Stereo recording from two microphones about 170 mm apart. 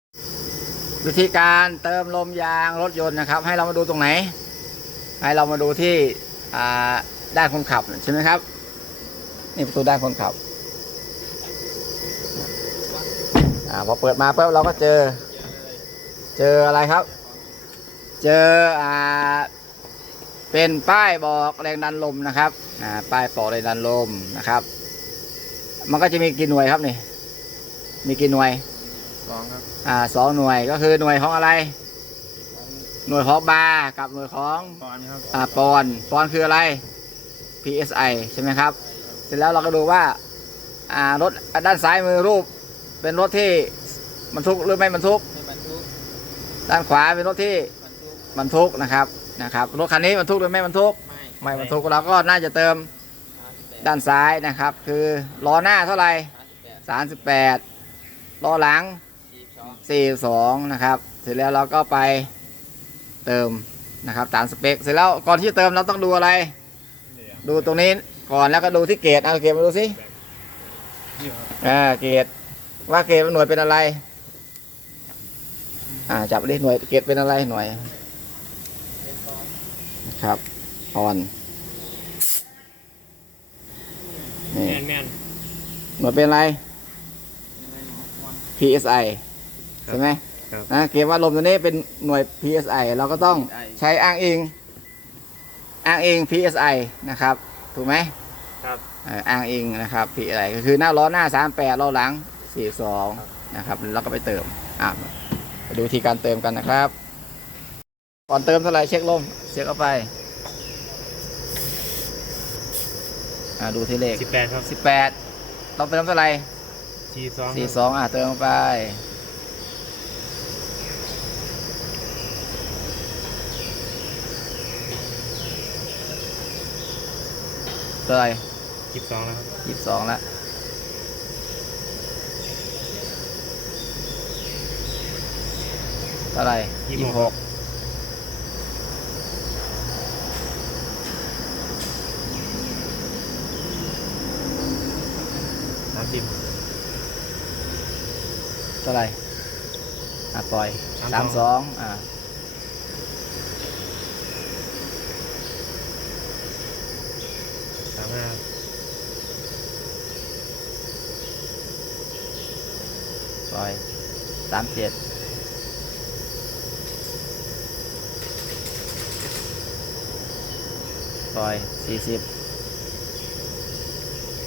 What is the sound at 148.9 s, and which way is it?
Cricket, 10° left (ahead or behind).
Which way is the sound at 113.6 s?
Centre (ahead or behind).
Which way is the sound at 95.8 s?
10° right (ahead or behind).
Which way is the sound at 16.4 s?
10° right (ahead or behind).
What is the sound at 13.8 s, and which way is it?
Cricket, 5° right (ahead or behind).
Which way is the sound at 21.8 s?
Centre (ahead or behind).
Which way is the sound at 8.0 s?
20° right (ahead or behind).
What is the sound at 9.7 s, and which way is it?
Cricket, 30° right (ahead or behind).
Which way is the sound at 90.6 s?
10° right (ahead or behind).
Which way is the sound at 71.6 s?
10° right (ahead or behind).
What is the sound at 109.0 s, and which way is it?
Speech, centre (ahead or behind).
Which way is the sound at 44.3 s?
5° right (ahead or behind).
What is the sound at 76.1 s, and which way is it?
Speech, 10° right (ahead or behind).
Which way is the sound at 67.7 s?
Centre (ahead or behind).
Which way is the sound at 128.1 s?
5° left (ahead or behind).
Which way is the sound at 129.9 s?
5° left (ahead or behind).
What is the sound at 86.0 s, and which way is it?
Speech, 10° right (ahead or behind).